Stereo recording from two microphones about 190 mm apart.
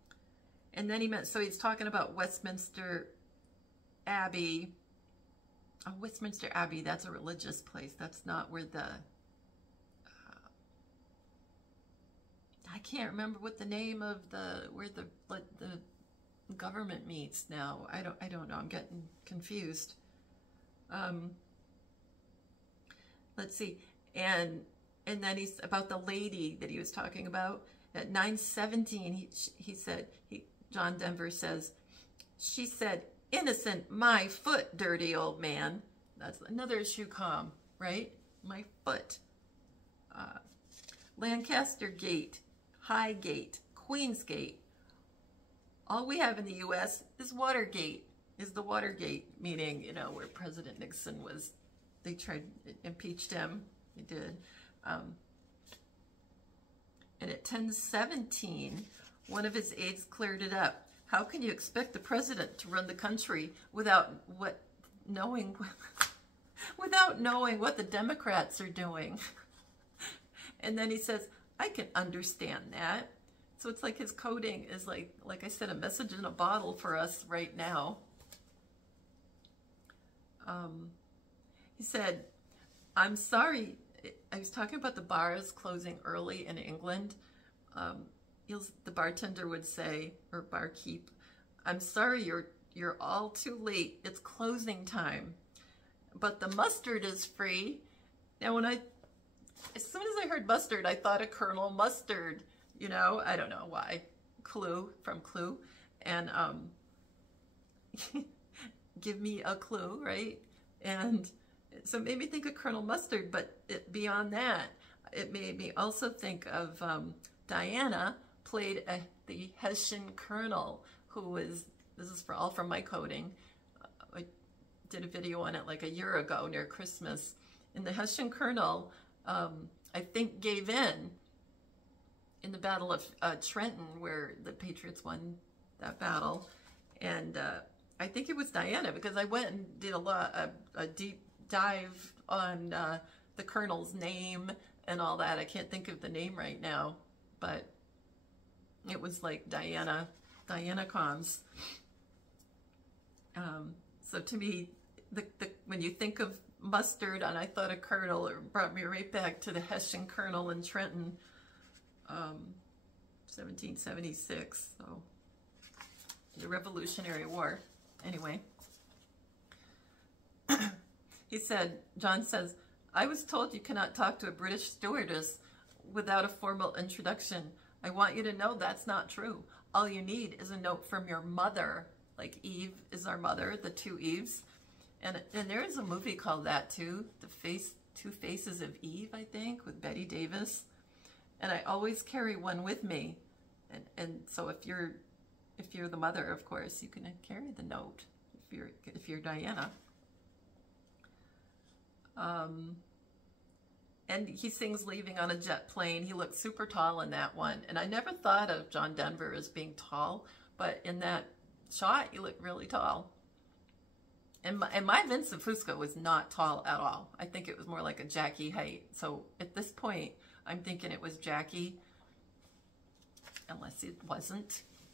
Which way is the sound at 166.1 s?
25° right (ahead or behind).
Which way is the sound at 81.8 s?
10° right (ahead or behind).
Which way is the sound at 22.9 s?
5° right (ahead or behind).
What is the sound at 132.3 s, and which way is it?
Speech, 5° right (ahead or behind).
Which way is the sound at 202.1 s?
5° right (ahead or behind).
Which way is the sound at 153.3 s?
5° right (ahead or behind).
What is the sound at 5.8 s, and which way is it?
Speech, 5° right (ahead or behind).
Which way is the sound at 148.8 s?
5° right (ahead or behind).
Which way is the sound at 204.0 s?
10° right (ahead or behind).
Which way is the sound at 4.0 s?
5° right (ahead or behind).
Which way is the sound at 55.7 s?
5° right (ahead or behind).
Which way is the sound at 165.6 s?
15° right (ahead or behind).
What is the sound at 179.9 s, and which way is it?
Speech, 10° right (ahead or behind).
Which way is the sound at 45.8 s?
5° right (ahead or behind).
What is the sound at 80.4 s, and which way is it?
Speech, 5° right (ahead or behind).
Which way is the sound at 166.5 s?
10° right (ahead or behind).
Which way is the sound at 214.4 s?
5° right (ahead or behind).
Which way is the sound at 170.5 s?
10° right (ahead or behind).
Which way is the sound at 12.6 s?
5° right (ahead or behind).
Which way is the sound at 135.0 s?
5° right (ahead or behind).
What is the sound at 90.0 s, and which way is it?
Speech, 5° right (ahead or behind).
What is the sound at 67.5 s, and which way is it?
A woman's voice, 10° right (ahead or behind).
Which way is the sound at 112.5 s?
5° right (ahead or behind).